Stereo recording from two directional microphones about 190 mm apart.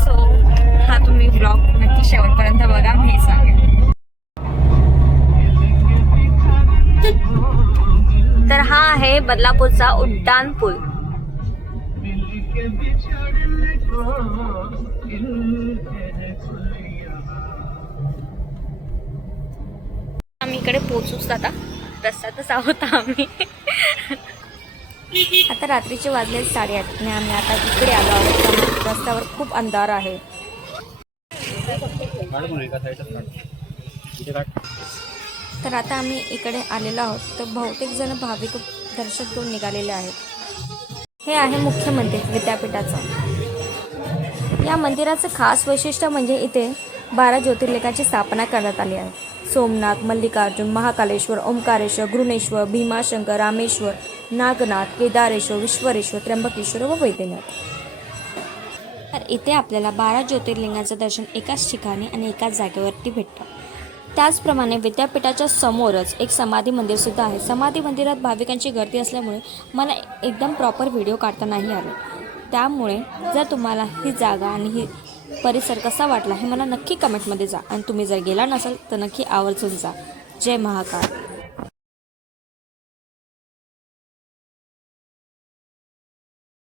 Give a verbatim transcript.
So हा तुम्ही blog नक्की शेवटपर्यंत बघा, मी हे सांगेन. तर हा आहे बदलापूरचा उड्डाण पूल. आम्ही इकडे पोहोचूच आता, रस्त्यातच आहोत आम्ही. आता रात्रीचे वाजले साडेआठ आणि आम्ही आता इकडे आलो आहोत. रस्त्यावर खूप अंधार आहे. तर आता आम्ही इकडे आलेलो आहोत. तर बहुतेक जण भाविक दर्शन करून निघालेले आहेत. हे आहे मुख्य मंदिर विद्यापीठाचं. या मंदिराचं खास वैशिष्ट्य म्हणजे इथे बारा ज्योतिर्लिंगाची स्थापना करण्यात आली आहे. सोमनाथ, मल्लिकार्जुन, महाकालेश्वर, ओंकारेश्वर, घृणेश्वर, भीमाशंकर, रामेश्वर, नागनाथ, केदारेश्वर, विश्वरेश्वर, त्र्यंबकेश्वर व वैद्यनाथ. तर इथे आपल्याला बारा ज्योतिर्लिंगाचं दर्शन एकाच ठिकाणी आणि एकाच जागेवरती भेटतं. त्याचप्रमाणे विद्यापीठाच्या समोरच एक समाधी मंदिरसुद्धा आहे. समाधी मंदिरात भाविकांची गर्दी असल्यामुळे मला एकदम प्रॉपर व्हिडिओ काढता नाही आले. त्यामुळे जर तुम्हाला ही जागा आणि ही परिसर कसा वाटला हे मला नक्की कमेंटमध्ये जा. आणि तुम्ही जर गेला नसाल तर नक्की आवर्जून जा. जय महाकाल.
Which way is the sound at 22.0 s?
5° left (ahead or behind).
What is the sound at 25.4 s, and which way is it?
Speech, 5° right (ahead or behind).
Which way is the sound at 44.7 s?
5° right (ahead or behind).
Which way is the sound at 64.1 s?
35° right (ahead or behind).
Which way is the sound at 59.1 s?
40° right (ahead or behind).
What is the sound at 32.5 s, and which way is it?
Speech, 55° left (ahead or behind).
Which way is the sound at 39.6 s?
Centre (ahead or behind).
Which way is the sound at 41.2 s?
10° right (ahead or behind).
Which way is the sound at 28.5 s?
5° right (ahead or behind).